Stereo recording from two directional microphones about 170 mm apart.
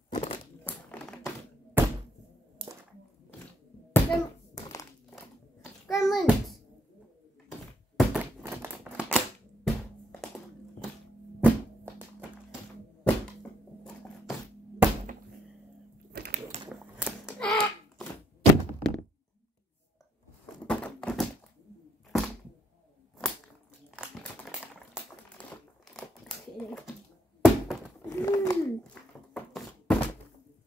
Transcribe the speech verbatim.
Gremlins.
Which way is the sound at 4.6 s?
20° left (ahead or behind).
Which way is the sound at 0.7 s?
10° left (ahead or behind).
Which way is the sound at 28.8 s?
5° left (ahead or behind).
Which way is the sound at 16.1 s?
70° right (ahead or behind).